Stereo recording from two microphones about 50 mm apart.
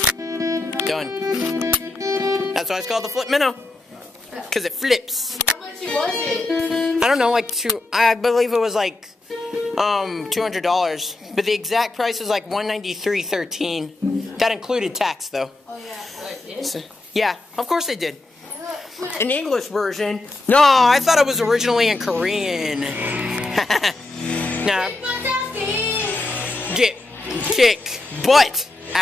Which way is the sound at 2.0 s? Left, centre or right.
Right.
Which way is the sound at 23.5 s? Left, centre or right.
Centre.